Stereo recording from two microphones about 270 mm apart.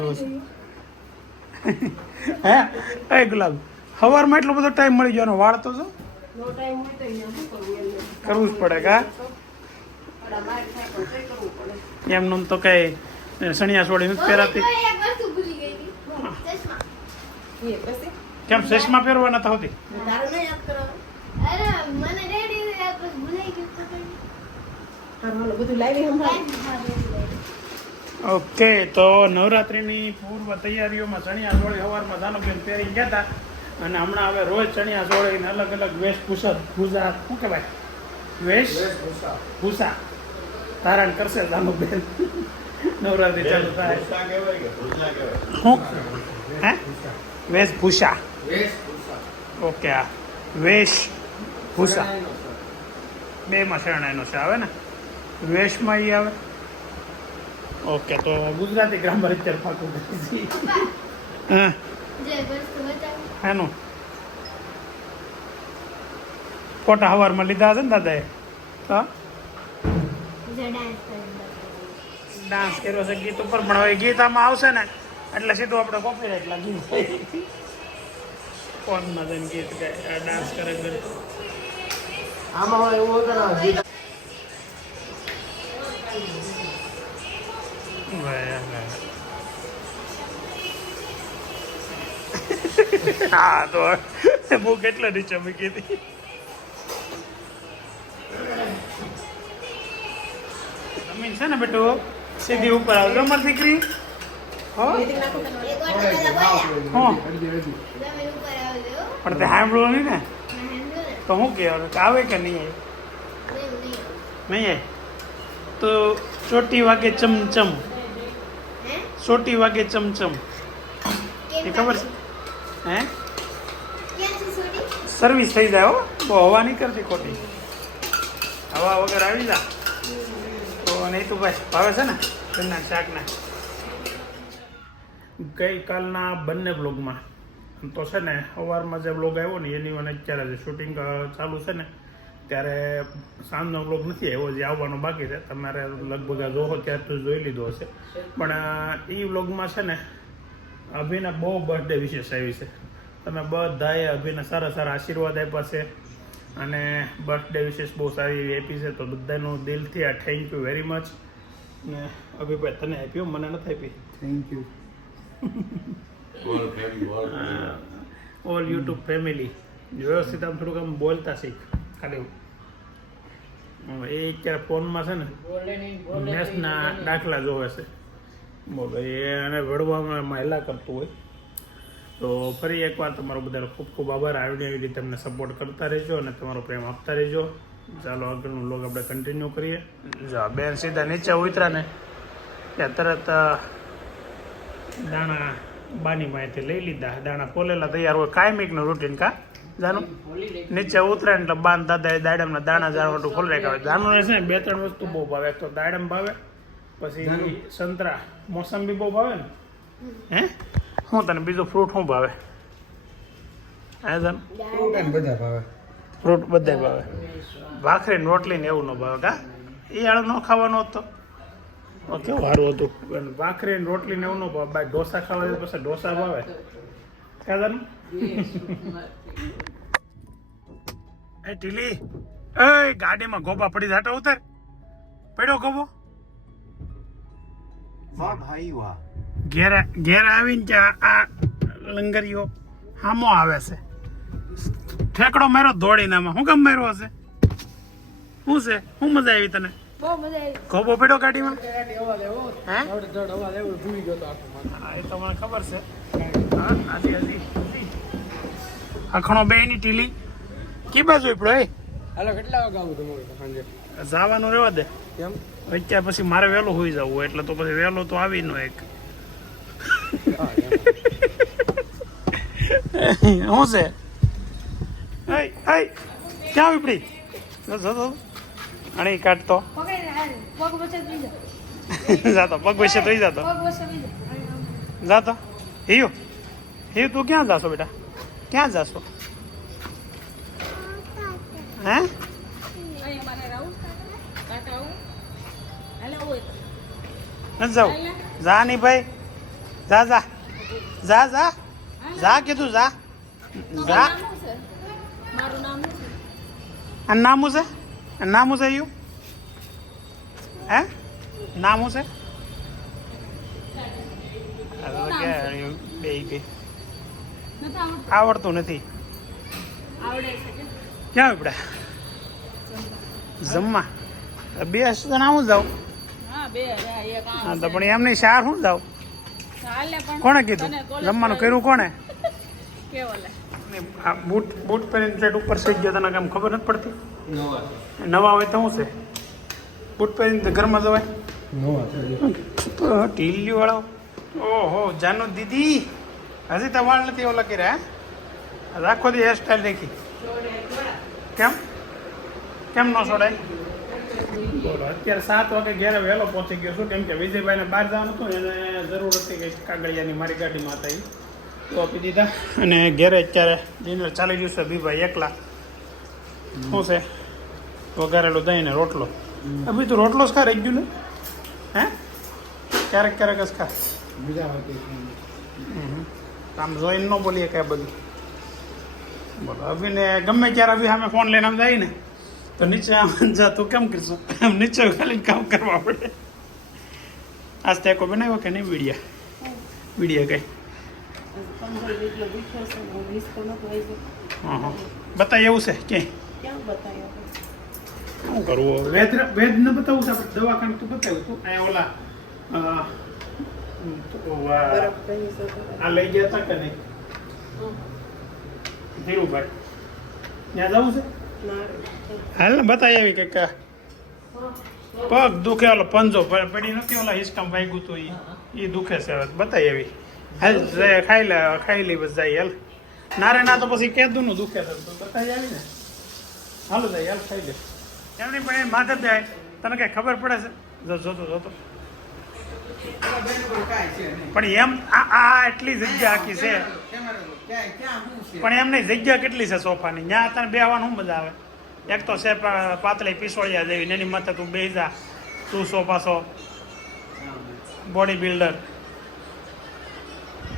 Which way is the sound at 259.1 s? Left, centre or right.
Centre.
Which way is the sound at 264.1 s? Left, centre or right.
Centre.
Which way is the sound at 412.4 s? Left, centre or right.
Right.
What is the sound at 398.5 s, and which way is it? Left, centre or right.
Speech, right.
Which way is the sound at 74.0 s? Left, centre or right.
Centre.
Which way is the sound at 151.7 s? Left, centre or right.
Centre.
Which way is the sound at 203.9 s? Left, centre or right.
Right.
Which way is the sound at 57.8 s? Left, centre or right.
Right.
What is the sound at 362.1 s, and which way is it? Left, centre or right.
A man's voice, right.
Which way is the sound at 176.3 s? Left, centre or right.
Centre.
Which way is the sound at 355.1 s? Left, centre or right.
Centre.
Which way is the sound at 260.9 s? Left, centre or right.
Centre.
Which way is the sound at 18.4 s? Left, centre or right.
Centre.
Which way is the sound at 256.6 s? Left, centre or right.
Centre.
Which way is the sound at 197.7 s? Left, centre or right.
Centre.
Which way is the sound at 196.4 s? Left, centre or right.
Centre.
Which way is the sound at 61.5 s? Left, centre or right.
Right.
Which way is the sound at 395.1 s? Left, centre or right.
Centre.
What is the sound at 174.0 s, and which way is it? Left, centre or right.
Speech, centre.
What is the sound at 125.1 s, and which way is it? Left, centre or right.
Speech, centre.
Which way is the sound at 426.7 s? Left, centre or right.
Centre.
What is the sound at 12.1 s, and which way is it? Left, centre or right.
A man's voice, centre.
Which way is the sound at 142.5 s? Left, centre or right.
Centre.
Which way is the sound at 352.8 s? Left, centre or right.
Centre.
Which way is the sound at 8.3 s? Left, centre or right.
Centre.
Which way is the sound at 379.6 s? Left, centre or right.
Centre.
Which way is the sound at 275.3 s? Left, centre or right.
Centre.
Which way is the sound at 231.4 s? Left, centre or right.
Centre.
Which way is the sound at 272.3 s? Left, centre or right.
Right.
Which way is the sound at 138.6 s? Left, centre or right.
Centre.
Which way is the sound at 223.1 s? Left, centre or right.
Centre.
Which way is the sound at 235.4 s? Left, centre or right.
Centre.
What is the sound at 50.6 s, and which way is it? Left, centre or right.
A man's voice, centre.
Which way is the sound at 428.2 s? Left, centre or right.
Centre.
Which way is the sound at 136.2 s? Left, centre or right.
Centre.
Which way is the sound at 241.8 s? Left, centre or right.
Centre.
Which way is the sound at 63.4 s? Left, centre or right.
Centre.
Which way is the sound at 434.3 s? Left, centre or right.
Centre.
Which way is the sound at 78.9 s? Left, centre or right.
Centre.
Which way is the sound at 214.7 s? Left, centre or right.
Right.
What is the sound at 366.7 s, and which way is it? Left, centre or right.
A man's voice, right.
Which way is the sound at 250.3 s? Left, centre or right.
Centre.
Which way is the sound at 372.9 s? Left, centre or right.
Centre.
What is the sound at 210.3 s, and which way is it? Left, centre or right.
A man's voice, right.